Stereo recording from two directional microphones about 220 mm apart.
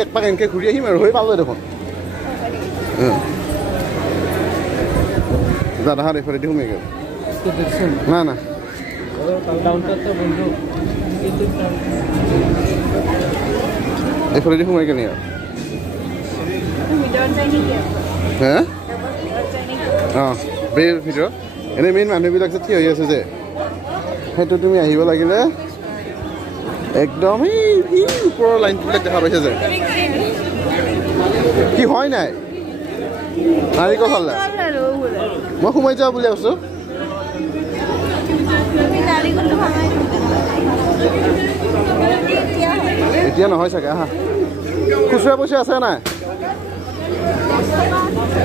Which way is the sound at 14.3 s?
5° right (ahead or behind).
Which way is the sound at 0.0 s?
5° right (ahead or behind).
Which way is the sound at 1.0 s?
15° right (ahead or behind).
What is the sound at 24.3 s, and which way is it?
Speech, 20° right (ahead or behind).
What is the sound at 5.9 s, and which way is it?
A man's voice, 15° right (ahead or behind).